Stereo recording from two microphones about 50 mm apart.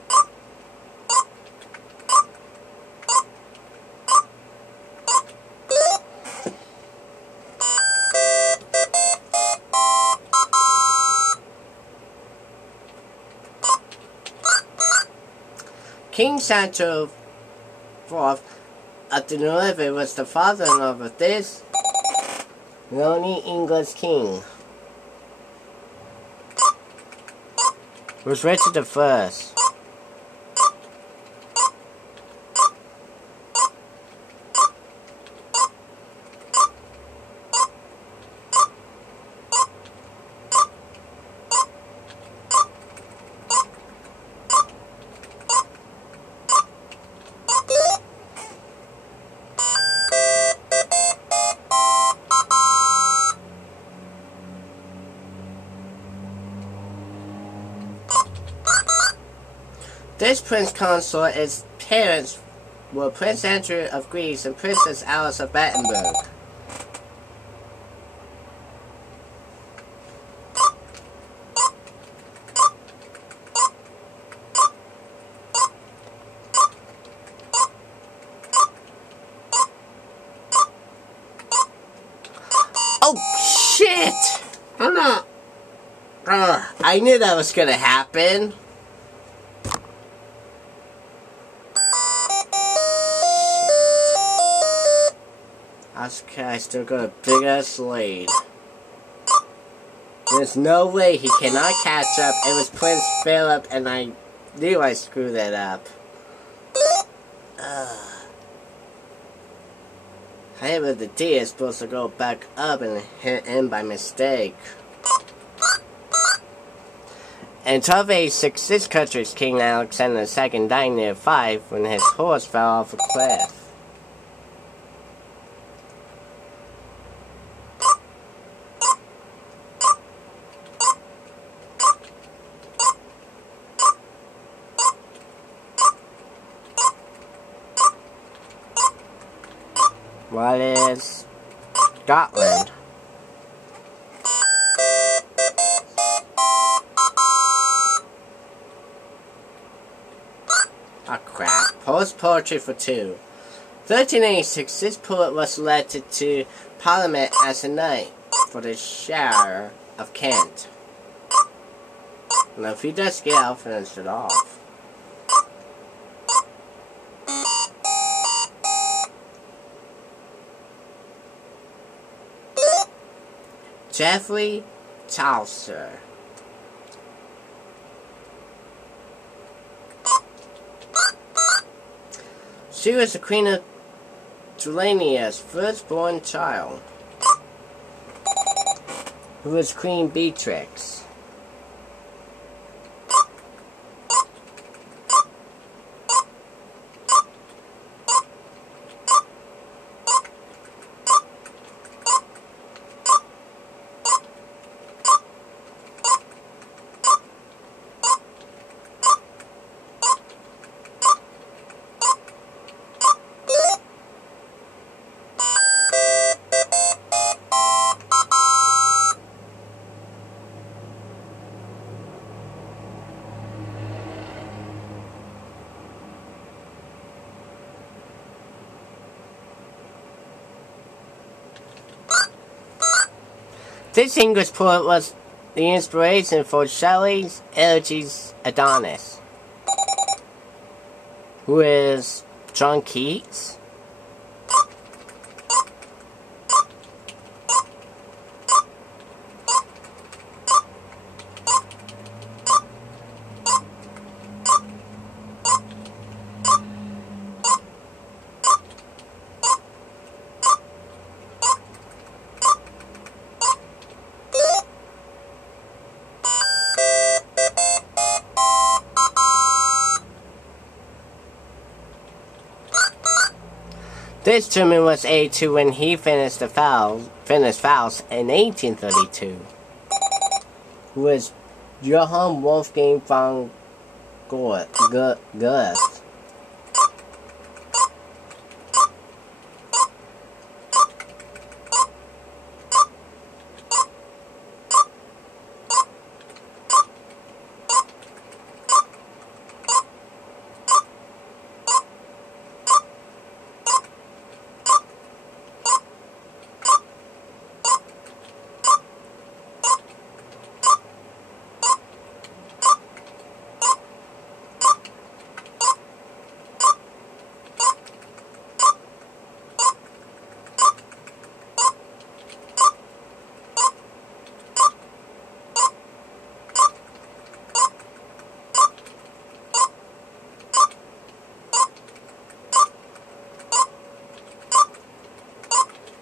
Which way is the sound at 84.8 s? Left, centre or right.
Left.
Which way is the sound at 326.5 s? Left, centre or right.
Centre.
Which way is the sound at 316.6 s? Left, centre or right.
Centre.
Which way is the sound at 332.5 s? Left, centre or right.
Centre.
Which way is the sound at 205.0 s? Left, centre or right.
Centre.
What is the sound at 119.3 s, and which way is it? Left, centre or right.
Speech, left.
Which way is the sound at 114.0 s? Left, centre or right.
Centre.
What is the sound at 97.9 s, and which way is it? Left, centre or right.
Speech, left.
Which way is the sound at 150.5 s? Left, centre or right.
Centre.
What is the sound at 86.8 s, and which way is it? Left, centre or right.
Speech, left.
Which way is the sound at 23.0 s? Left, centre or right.
Left.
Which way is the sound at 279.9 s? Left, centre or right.
Centre.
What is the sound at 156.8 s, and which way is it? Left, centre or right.
Speech, centre.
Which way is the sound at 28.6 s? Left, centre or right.
Centre.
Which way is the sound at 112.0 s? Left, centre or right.
Left.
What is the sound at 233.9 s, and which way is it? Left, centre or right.
Speech, centre.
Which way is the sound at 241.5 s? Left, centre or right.
Left.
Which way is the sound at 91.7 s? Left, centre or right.
Centre.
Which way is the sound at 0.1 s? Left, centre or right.
Centre.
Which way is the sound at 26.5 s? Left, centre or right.
Centre.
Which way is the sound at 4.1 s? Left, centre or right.
Centre.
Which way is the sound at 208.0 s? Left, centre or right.
Centre.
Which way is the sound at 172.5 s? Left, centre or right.
Centre.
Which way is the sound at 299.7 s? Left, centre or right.
Centre.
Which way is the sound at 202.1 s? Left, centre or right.
Centre.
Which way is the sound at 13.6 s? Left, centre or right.
Centre.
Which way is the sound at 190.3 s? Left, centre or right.
Left.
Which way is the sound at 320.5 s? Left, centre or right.
Centre.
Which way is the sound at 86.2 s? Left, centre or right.
Left.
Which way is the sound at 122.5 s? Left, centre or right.
Left.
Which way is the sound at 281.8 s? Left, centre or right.
Left.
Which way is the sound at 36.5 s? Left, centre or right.
Centre.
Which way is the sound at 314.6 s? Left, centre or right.
Centre.